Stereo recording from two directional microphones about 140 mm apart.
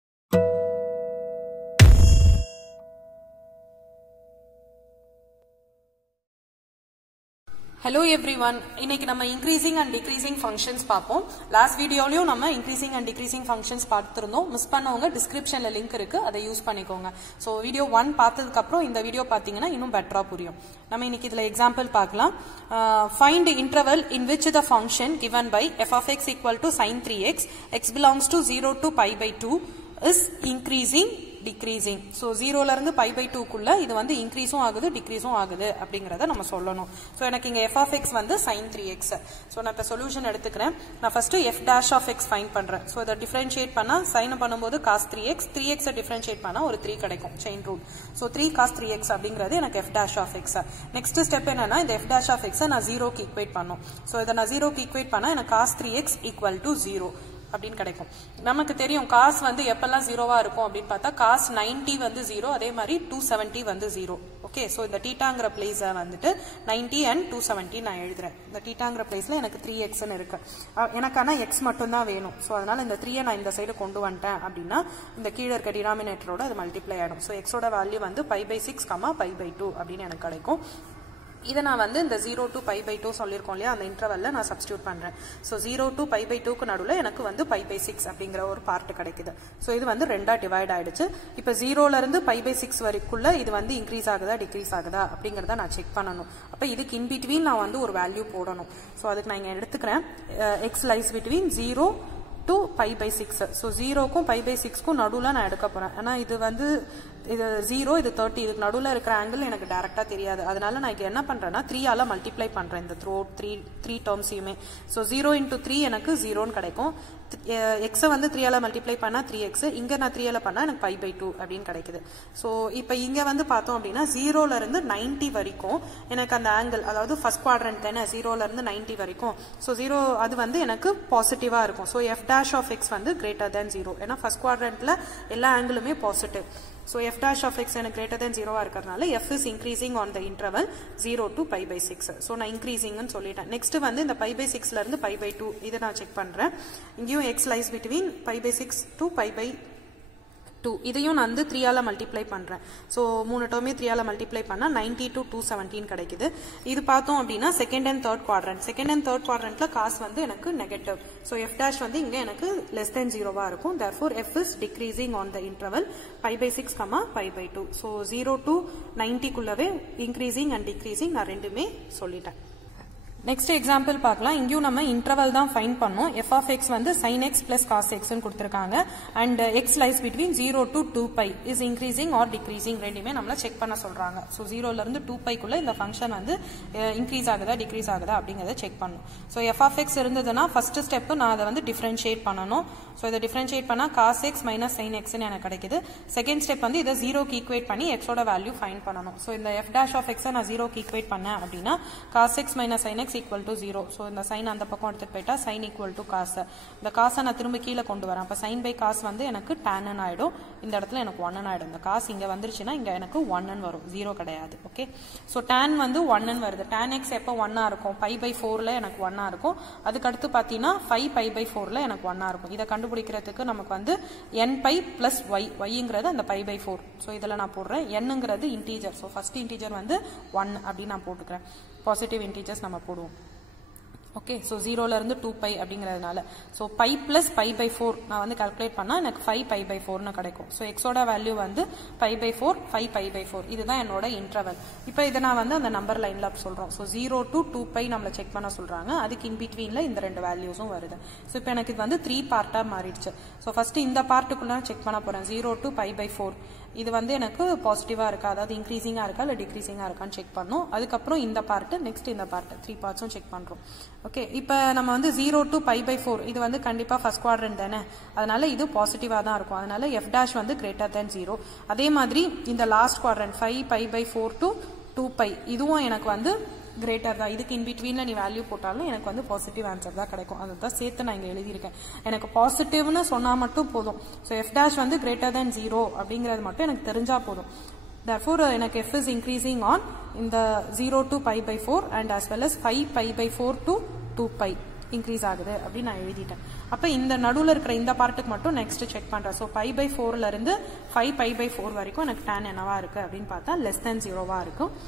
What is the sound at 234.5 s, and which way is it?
A woman's voice, 10° left (ahead or behind).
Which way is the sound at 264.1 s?
10° left (ahead or behind).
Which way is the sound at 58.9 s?
10° left (ahead or behind).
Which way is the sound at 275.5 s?
10° left (ahead or behind).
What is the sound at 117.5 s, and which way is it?
A woman's voice, 10° left (ahead or behind).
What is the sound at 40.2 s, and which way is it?
A woman's voice, 10° left (ahead or behind).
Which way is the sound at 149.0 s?
5° left (ahead or behind).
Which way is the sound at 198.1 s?
Centre (ahead or behind).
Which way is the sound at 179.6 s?
45° right (ahead or behind).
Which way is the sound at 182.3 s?
40° right (ahead or behind).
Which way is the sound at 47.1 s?
10° left (ahead or behind).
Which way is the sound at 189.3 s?
Centre (ahead or behind).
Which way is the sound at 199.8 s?
10° left (ahead or behind).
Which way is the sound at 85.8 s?
10° left (ahead or behind).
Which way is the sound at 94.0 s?
15° left (ahead or behind).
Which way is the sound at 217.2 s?
Centre (ahead or behind).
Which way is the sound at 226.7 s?
15° right (ahead or behind).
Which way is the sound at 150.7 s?
Centre (ahead or behind).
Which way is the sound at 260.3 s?
5° left (ahead or behind).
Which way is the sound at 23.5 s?
15° left (ahead or behind).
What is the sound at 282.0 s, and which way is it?
A woman's voice, 15° left (ahead or behind).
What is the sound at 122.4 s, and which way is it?
A woman's voice, 5° left (ahead or behind).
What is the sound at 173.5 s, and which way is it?
A woman's voice, 15° left (ahead or behind).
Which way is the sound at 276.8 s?
20° left (ahead or behind).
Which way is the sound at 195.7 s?
Centre (ahead or behind).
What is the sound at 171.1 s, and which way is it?
A woman's voice, 5° right (ahead or behind).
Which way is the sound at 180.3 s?
10° left (ahead or behind).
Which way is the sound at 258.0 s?
5° left (ahead or behind).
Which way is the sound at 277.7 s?
Centre (ahead or behind).